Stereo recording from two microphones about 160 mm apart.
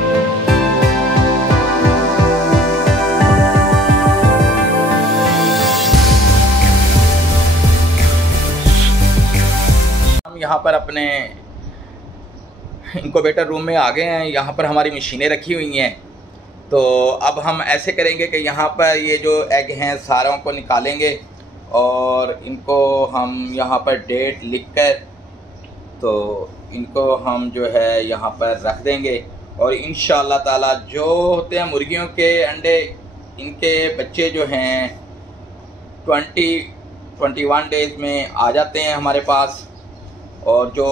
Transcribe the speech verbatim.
हम यहाँ पर अपने इनक्यूबेटर रूम में आ गए हैं। यहाँ पर हमारी मशीनें रखी हुई हैं। तो अब हम ऐसे करेंगे कि यहाँ पर ये जो एग हैं सारों को निकालेंगे और इनको हम यहाँ पर डेट लिखकर तो इनको हम जो है यहाँ पर रख देंगे और इंशाअल्लाह ताला जो होते हैं मुर्गियों के अंडे, इनके बच्चे जो हैं ट्वेंटी ट्वेंटी वन डेज़ में आ जाते हैं हमारे पास। और जो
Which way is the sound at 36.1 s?
15° left (ahead or behind).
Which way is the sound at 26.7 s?
20° left (ahead or behind).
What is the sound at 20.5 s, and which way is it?
Mantra, 20° left (ahead or behind).